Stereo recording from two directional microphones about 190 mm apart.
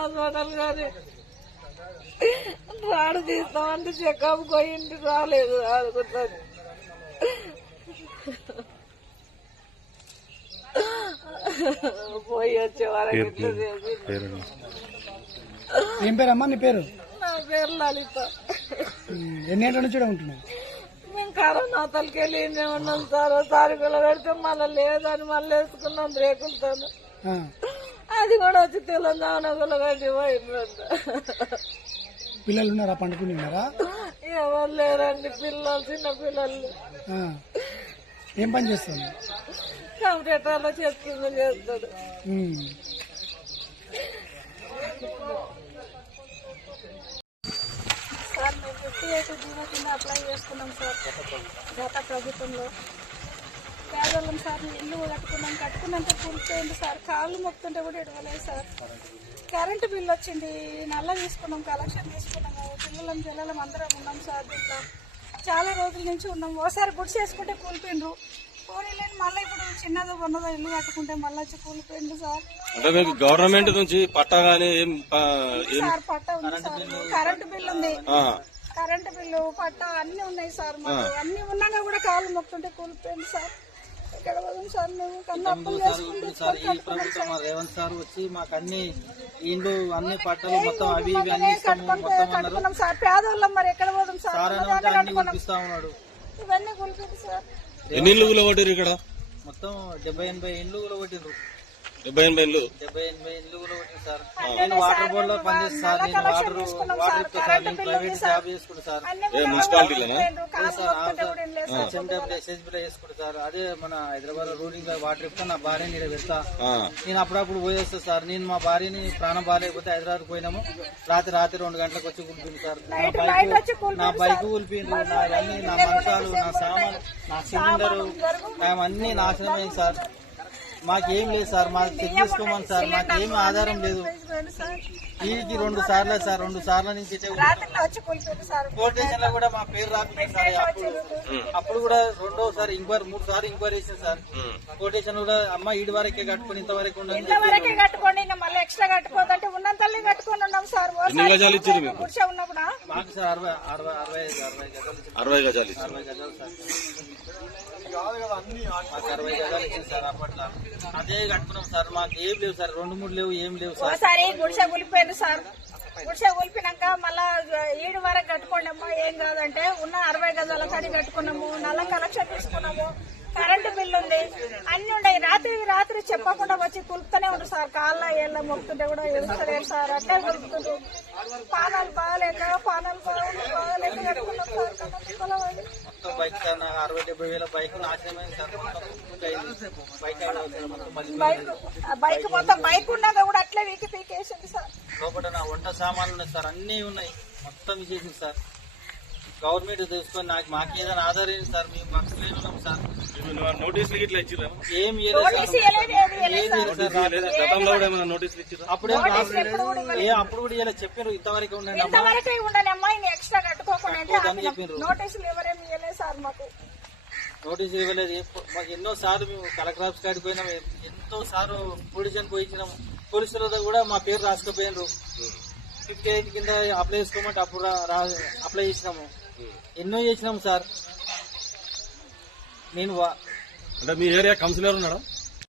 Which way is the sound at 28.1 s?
10° left (ahead or behind).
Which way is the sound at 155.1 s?
45° left (ahead or behind).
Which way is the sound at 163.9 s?
10° left (ahead or behind).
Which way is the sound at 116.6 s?
50° left (ahead or behind).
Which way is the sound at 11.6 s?
5° left (ahead or behind).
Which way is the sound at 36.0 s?
20° left (ahead or behind).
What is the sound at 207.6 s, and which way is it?
Speech, 40° right (ahead or behind).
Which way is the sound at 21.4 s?
15° left (ahead or behind).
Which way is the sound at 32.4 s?
70° left (ahead or behind).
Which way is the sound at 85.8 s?
25° left (ahead or behind).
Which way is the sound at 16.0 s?
65° left (ahead or behind).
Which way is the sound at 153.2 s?
30° left (ahead or behind).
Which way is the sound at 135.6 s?
15° left (ahead or behind).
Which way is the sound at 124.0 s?
35° left (ahead or behind).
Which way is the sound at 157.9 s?
20° left (ahead or behind).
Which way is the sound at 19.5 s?
70° left (ahead or behind).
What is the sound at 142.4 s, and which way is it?
A man's voice, 30° left (ahead or behind).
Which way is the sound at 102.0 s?
45° left (ahead or behind).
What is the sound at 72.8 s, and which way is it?
A man's voice, 55° left (ahead or behind).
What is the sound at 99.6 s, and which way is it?
Speech, 25° left (ahead or behind).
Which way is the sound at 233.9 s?
35° right (ahead or behind).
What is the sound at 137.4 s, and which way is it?
Speech, 5° left (ahead or behind).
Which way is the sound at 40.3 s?
10° left (ahead or behind).